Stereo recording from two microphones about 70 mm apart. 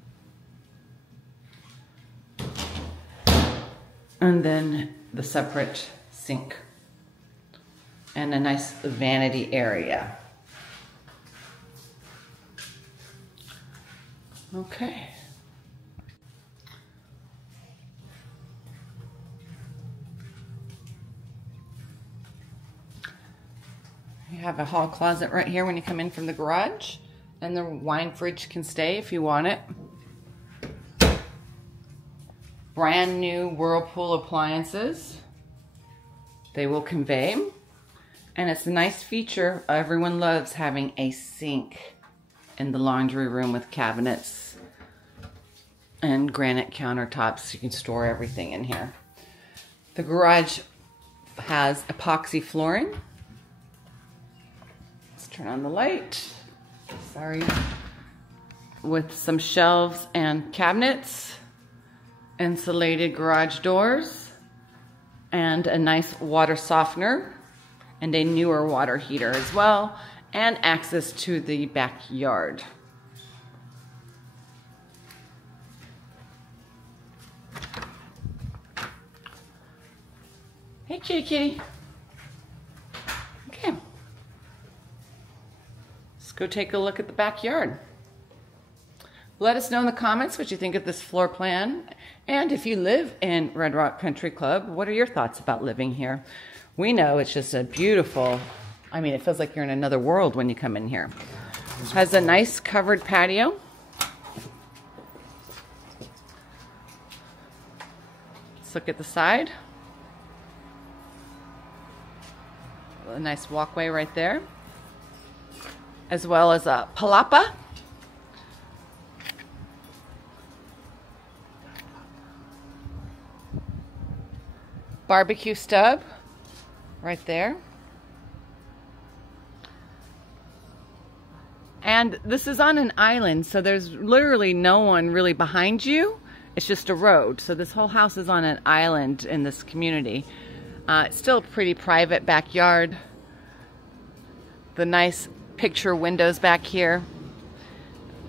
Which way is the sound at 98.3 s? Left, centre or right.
Centre.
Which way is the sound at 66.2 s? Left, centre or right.
Centre.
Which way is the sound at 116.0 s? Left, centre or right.
Centre.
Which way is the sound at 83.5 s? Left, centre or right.
Centre.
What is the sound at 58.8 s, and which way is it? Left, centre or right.
A woman's voice, centre.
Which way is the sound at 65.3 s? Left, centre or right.
Left.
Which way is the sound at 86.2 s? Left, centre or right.
Centre.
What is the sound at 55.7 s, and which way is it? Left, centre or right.
A woman's voice, centre.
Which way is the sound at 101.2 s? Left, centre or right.
Centre.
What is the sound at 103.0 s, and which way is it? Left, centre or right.
Speech, centre.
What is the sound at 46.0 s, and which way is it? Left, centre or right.
Speech, centre.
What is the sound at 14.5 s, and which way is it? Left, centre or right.
Speech, centre.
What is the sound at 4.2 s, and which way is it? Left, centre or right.
Speech, left.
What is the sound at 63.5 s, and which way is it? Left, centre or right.
Speech, centre.